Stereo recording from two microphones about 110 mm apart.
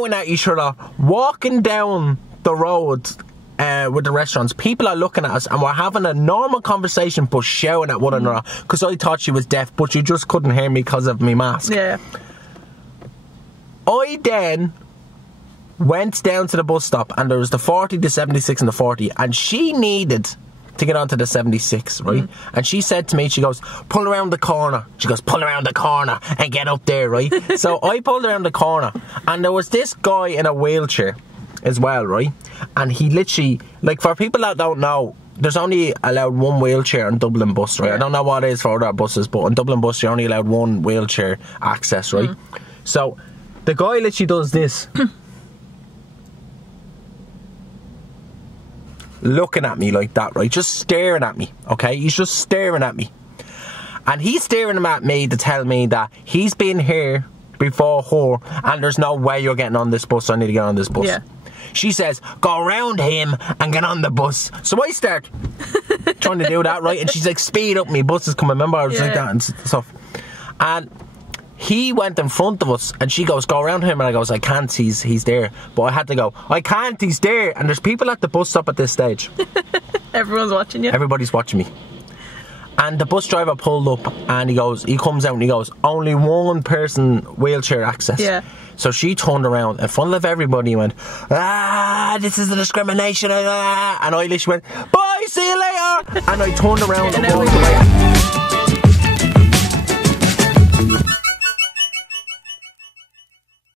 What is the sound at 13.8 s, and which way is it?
Speech, 10° left (ahead or behind).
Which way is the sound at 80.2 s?
30° right (ahead or behind).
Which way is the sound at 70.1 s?
10° left (ahead or behind).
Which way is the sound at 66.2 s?
10° left (ahead or behind).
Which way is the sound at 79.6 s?
15° right (ahead or behind).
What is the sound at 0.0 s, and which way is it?
Speech, 10° left (ahead or behind).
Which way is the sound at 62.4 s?
10° left (ahead or behind).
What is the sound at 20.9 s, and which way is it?
Speech, 10° left (ahead or behind).